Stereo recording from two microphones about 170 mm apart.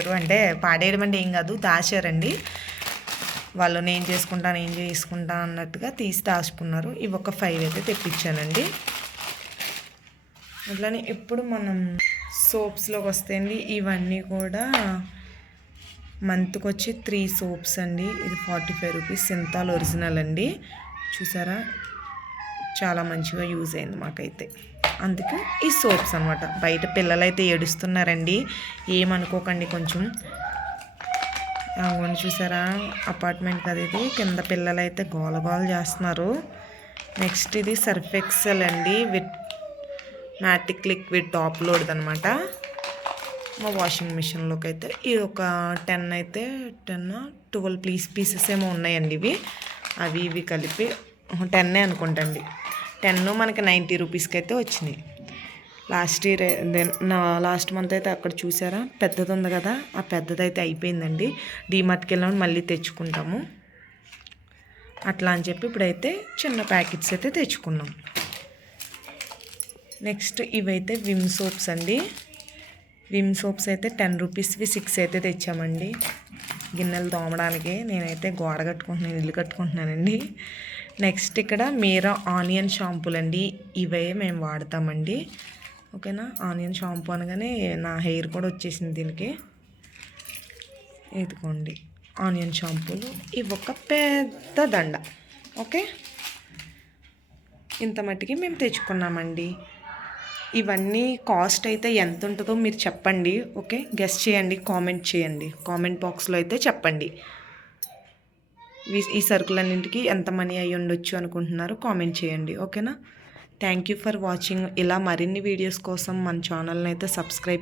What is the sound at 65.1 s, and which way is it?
A woman's voice, 10° left (ahead or behind).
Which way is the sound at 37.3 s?
10° left (ahead or behind).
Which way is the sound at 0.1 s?
5° left (ahead or behind).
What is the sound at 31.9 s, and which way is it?
Speech, 10° left (ahead or behind).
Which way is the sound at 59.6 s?
20° right (ahead or behind).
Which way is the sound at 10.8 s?
10° right (ahead or behind).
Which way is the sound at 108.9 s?
5° left (ahead or behind).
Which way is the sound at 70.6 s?
15° left (ahead or behind).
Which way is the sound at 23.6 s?
5° left (ahead or behind).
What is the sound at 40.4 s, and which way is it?
Speech, centre (ahead or behind).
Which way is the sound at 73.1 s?
15° left (ahead or behind).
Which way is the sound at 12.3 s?
Centre (ahead or behind).